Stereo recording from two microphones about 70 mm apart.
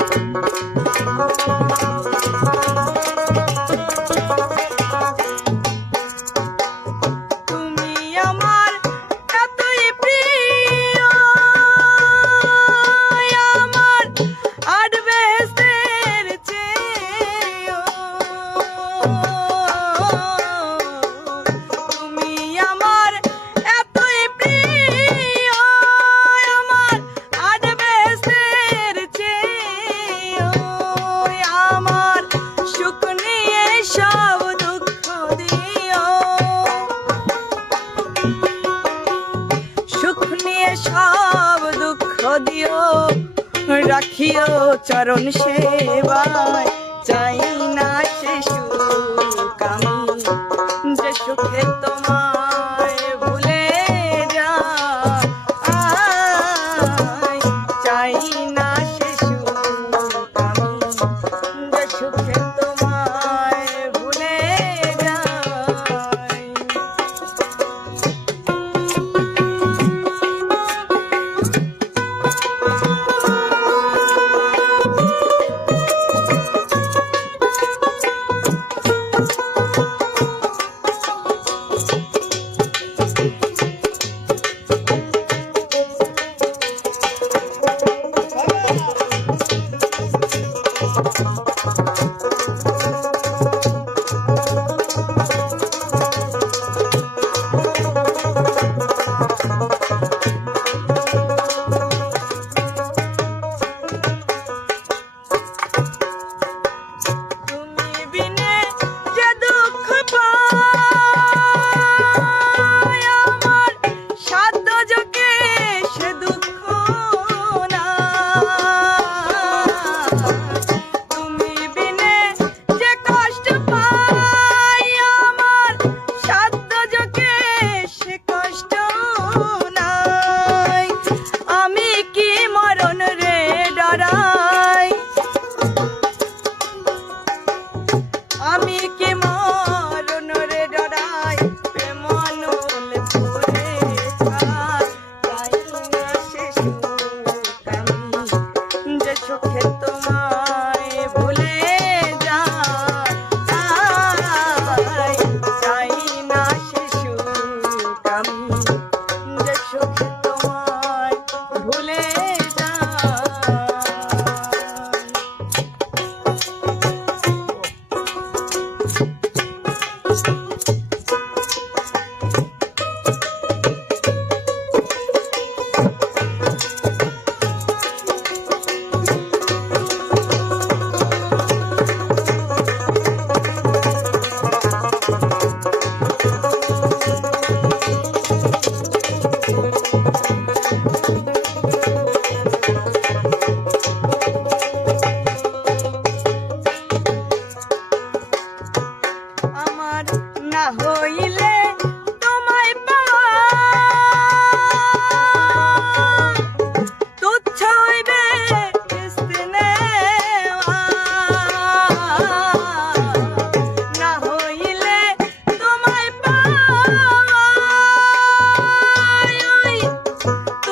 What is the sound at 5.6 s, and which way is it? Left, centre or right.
Music, right.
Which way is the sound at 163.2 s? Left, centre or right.
Right.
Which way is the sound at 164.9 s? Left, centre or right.
Right.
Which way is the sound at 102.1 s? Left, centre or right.
Right.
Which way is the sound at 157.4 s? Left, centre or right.
Left.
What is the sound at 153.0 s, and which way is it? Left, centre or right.
Music, right.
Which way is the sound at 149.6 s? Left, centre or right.
Right.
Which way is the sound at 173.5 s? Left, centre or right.
Right.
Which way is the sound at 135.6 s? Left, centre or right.
Right.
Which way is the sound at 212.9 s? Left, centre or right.
Right.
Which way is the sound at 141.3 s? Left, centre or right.
Right.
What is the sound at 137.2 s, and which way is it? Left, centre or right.
Music, right.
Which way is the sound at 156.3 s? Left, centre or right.
Centre.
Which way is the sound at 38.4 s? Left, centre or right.
Centre.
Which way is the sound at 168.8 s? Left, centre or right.
Right.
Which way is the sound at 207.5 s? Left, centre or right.
Centre.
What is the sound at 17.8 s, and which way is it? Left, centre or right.
Hands, right.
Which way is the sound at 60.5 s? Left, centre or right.
Right.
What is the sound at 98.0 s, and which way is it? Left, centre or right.
Music, right.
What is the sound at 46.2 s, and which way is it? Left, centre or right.
Music, centre.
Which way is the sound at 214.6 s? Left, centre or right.
Centre.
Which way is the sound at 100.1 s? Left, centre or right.
Right.